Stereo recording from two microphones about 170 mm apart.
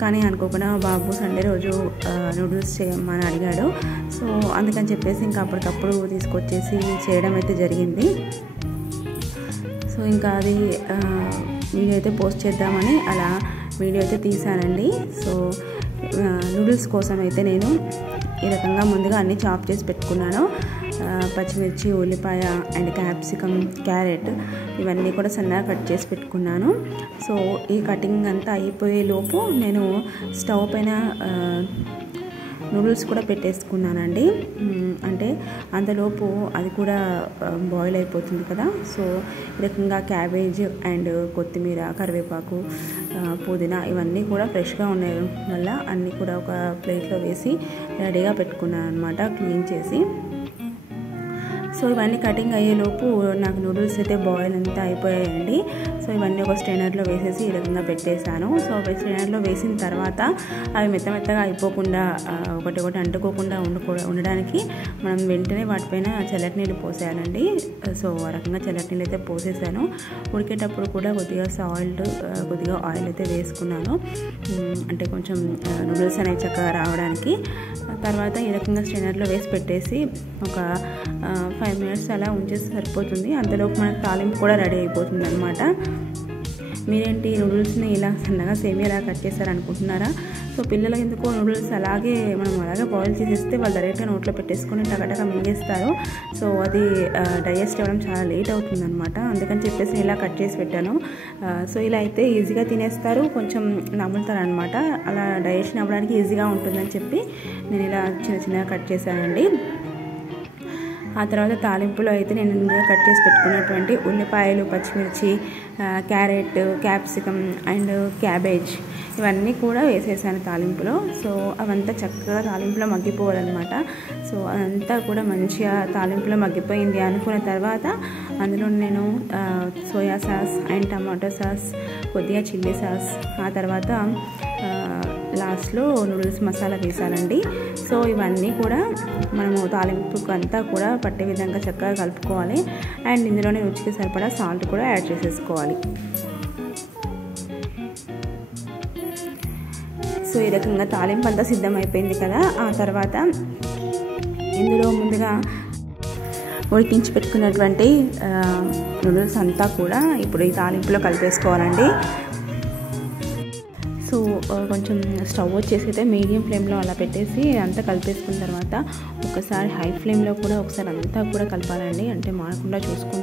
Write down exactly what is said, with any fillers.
కానీ అనుకోకుండా మా బాబు సండే రోజు నూడిల్స్ చేయమని అడిగాడు. సో అందుకని చెప్పేసి ఇంకా అప్పటికప్పుడు తీసుకొచ్చేసి చేయడం అయితే జరిగింది. సో ఇంకా అది వీడియో అయితే పోస్ట్ చేద్దామని అలా వీడియో అయితే తీసానండి. సో నూడిల్స్ కోసం అయితే నేను ఈ రకంగా ముందుగా అన్నీ చాప్ చేసి పెట్టుకున్నాను. పచ్చిమిర్చి, ఉల్లిపాయ అండ్ క్యాప్సికమ్, క్యారెట్ ఇవన్నీ కూడా సన్నగా కట్ చేసి పెట్టుకున్నాను. సో ఈ కటింగ్ అంతా అయిపోయే లోపు నేను స్టవ్ పైన నూడిల్స్ కూడా పెట్టేసుకున్నానండి. అంటే అంతలోపు అది కూడా బాయిల్ అయిపోతుంది కదా. సో ఈ రకంగా క్యాబేజ్ అండ్ కొత్తిమీర, కరివేపాకు, పుదీనా ఇవన్నీ కూడా ఫ్రెష్గా ఉన్నాయి వల్ల అన్నీ కూడా ఒక ప్లేట్లో వేసి రెడీగా పెట్టుకున్నాను అనమాట, క్లీన్ చేసి. సో ఇవన్నీ కటింగ్ అయ్యేలోపు నాకు నూడిల్స్ అయితే బాయిల్ అంతా అయిపోయాయండి. సో ఇవన్నీ ఒక స్ట్రైనర్లో వేసేసి ఈ రకంగా పెట్టేశాను. సో స్ట్రైనర్లో వేసిన తర్వాత అవి మెత్త మెత్తగా అయిపోకుండా, ఒకటి ఒకటి అంటుకోకుండా ఉండుకో ఉండడానికి మనం వెంటనే వాటిపైన చల్లటి నీళ్ళు పోసేయాలండి. సో ఆ రకంగా చల్లటి నీళ్ళు అయితే పోసేసాను. ఉడికేటప్పుడు కూడా కొద్దిగా సాల్ట్, కొద్దిగా ఆయిల్ అయితే వేసుకున్నాను, అంటే కొంచెం నూడిల్స్ అనేవి చక్కగా రావడానికి. తర్వాత ఈ రకంగా స్ట్రైనర్లో వేసి పెట్టేసి ఒక ఫైవ్ మినిట్స్ అలా ఉంచేసి సరిపోతుంది. అంతలోపు మనకు తాలింపు కూడా రెడీ అయిపోతుంది అనమాట. మీరేంటి నూడిల్స్ని ఇలా సన్నగా సేమియాలా కట్ చేస్తారనుకుంటున్నారా? సో పిల్లలకి ఎందుకో నూడిల్స్ అలాగే మనం అలాగే బాయిల్ చేసేస్తే వాళ్ళు డైరెక్ట్గా నోట్లో పెట్టేసుకొని టగటగా మింగేస్తారు. సో అది డైజెస్ట్ అవ్వడం చాలా లేట్ అవుతుంది అనమాట. అందుకని చెప్పేసి ఇలా కట్ చేసి పెట్టాను. సో ఇలా అయితే ఈజీగా తినేస్తారు, కొంచెం నమ్ముతారు అనమాట. అలా డైజెషన్ అవ్వడానికి ఈజీగా ఉంటుందని చెప్పి నేను ఇలా చిన్న చిన్నగా కట్ చేశానండి. ఆ తర్వాత తాలింపులో అయితే నేను ముందుగా కట్ చేసి పెట్టుకున్నటువంటి ఉల్లిపాయలు, పచ్చిమిర్చి, క్యారెట్, క్యాప్సికమ్ అండ్ క్యాబేజ్ ఇవన్నీ కూడా వేసేసాను తాలింపులో. సో అవంతా చక్కగా తాలింపులో మగ్గిపోవాలన్నమాట. సో అదంతా కూడా మంచిగా తాలింపులో మగ్గిపోయింది అనుకున్న తర్వాత అందులో నేను soya sauce and tomato sauce, కొద్దిగా చిల్లీ సాస్, ఆ తర్వాత లాస్ట్లో నూడిల్స్ మసాలా వేసాలండి. సో ఇవన్నీ కూడా మనము తాలింపుకు అంతా కూడా పట్టే విధంగా చక్కగా కలుపుకోవాలి. అండ్ ఇందులోనే రుచికి సరిపడా సాల్ట్ కూడా యాడ్ చేసేసుకోవాలి. సో ఈ రకంగా తాలింపు అంతా సిద్ధమైపోయింది కదా. ఆ తర్వాత ఇందులో ముందుగా ఉడికించి పెట్టుకున్నటువంటి నూడిల్స్ అంతా కూడా ఇప్పుడు ఈ తాలింపులో కలిపేసుకోవాలండి. సో కొంచెం స్టవ్ వచ్చేసి అయితే మీడియం ఫ్లేమ్లో అలా పెట్టేసి అంతా కలిపేసుకున్న తర్వాత ఒకసారి హై ఫ్లేమ్లో కూడా ఒకసారి అంతా కూడా కలపాలండి. అంటే మాడకుండా చూసుకుంటూ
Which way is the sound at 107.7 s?
5° right (ahead or behind).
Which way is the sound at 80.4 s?
Centre (ahead or behind).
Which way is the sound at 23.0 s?
20° right (ahead or behind).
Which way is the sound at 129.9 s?
5° right (ahead or behind).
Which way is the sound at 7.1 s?
25° right (ahead or behind).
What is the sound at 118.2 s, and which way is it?
Speech, 10° right (ahead or behind).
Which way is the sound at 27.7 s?
20° right (ahead or behind).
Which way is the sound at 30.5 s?
20° right (ahead or behind).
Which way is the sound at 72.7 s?
10° right (ahead or behind).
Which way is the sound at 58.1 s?
15° right (ahead or behind).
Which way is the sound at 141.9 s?
Centre (ahead or behind).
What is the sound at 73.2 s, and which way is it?
Speech, centre (ahead or behind).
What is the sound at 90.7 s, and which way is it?
Speech, 5° right (ahead or behind).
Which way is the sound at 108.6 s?
10° right (ahead or behind).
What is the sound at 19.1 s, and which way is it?
A woman's voice, 20° right (ahead or behind).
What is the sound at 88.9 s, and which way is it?
Speech, 20° right (ahead or behind).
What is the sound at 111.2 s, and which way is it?
Speech, 10° right (ahead or behind).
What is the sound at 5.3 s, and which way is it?
A woman's voice, 20° right (ahead or behind).